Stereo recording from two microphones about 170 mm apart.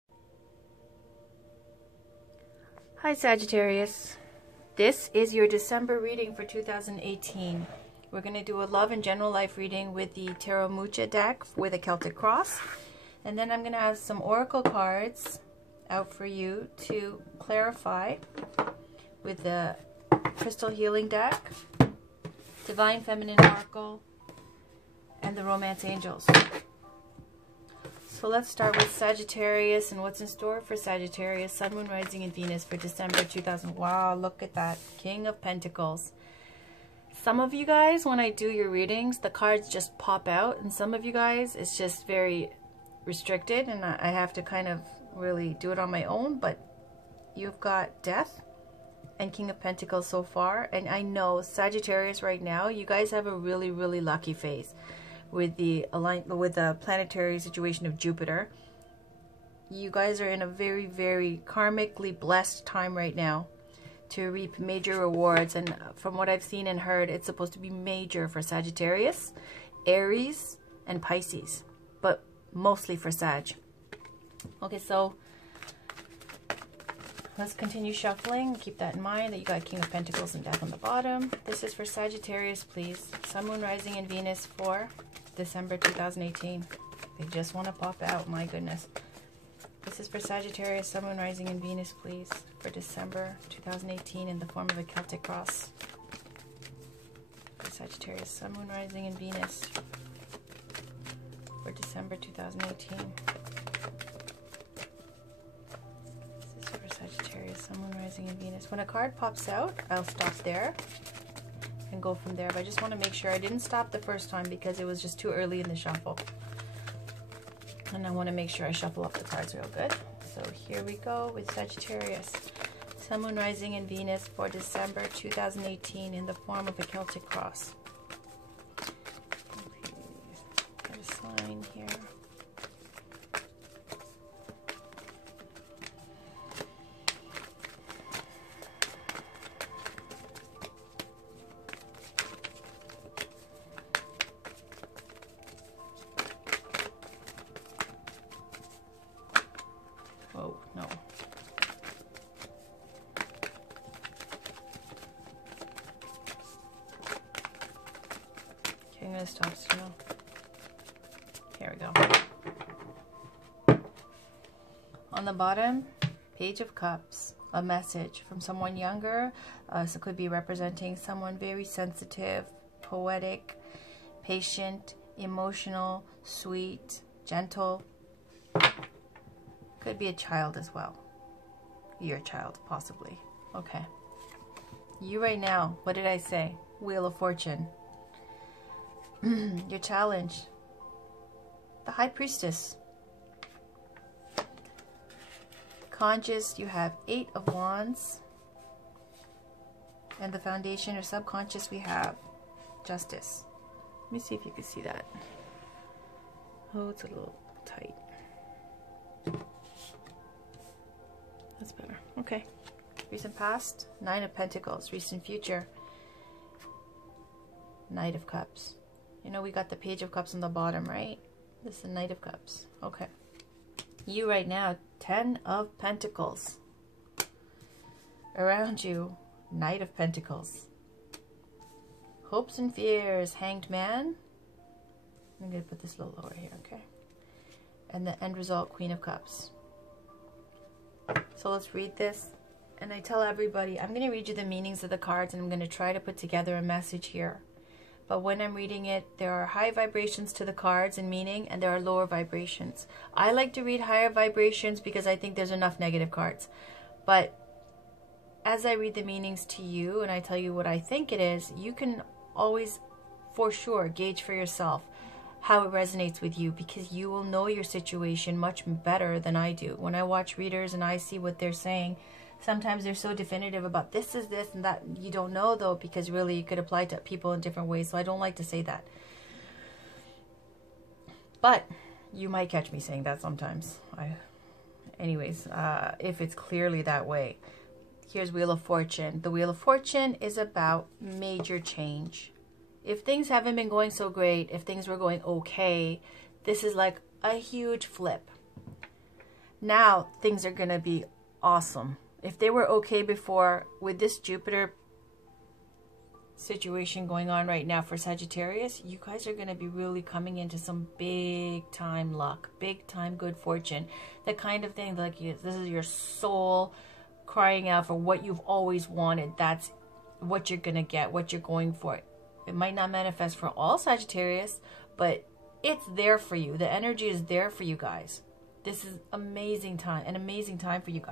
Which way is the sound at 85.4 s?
35° right (ahead or behind).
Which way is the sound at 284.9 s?
25° right (ahead or behind).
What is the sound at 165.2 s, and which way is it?
Speech, 25° right (ahead or behind).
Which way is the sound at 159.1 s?
35° right (ahead or behind).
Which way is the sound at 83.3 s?
35° right (ahead or behind).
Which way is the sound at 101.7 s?
35° right (ahead or behind).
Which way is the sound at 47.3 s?
25° right (ahead or behind).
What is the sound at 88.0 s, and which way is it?
Speech, 40° right (ahead or behind).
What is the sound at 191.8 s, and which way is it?
A woman's voice, 25° right (ahead or behind).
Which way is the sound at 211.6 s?
40° right (ahead or behind).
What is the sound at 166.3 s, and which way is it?
Speech, 25° right (ahead or behind).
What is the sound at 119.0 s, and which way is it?
Speech, 15° right (ahead or behind).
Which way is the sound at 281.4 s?
30° right (ahead or behind).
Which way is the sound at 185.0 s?
25° right (ahead or behind).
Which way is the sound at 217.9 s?
30° right (ahead or behind).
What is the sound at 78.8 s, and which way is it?
Speech, 35° right (ahead or behind).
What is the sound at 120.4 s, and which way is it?
Speech, 20° right (ahead or behind).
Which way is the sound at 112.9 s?
35° right (ahead or behind).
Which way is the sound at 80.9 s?
35° right (ahead or behind).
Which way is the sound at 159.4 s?
15° right (ahead or behind).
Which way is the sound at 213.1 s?
20° right (ahead or behind).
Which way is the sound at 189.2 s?
20° right (ahead or behind).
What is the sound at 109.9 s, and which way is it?
Speech, 15° right (ahead or behind).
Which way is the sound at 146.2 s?
15° right (ahead or behind).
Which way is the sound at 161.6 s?
35° right (ahead or behind).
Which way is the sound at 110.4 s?
35° right (ahead or behind).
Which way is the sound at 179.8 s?
20° right (ahead or behind).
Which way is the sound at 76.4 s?
15° right (ahead or behind).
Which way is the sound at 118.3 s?
40° right (ahead or behind).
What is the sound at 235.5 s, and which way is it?
Speech, 30° right (ahead or behind).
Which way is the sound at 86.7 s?
15° right (ahead or behind).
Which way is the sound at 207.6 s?
55° right (ahead or behind).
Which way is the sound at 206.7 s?
60° right (ahead or behind).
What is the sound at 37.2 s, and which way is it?
A woman's voice, 30° right (ahead or behind).